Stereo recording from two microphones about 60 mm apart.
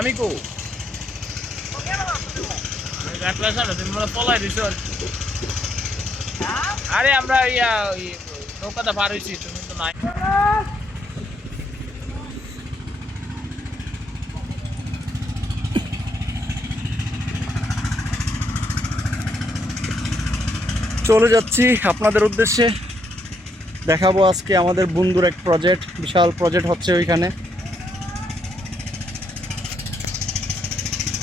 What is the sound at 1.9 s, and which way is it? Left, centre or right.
Vehicle, centre.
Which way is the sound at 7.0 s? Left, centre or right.
Right.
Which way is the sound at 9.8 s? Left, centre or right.
Centre.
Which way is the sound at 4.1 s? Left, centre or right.
Centre.